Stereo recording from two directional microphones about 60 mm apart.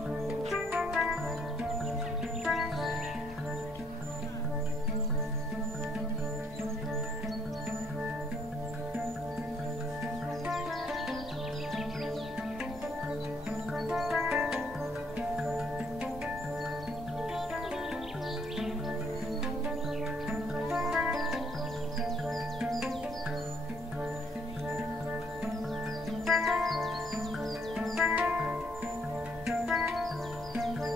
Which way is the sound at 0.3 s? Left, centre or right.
Centre.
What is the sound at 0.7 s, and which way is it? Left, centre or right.
Music, centre.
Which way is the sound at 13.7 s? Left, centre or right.
Centre.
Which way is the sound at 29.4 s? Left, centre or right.
Centre.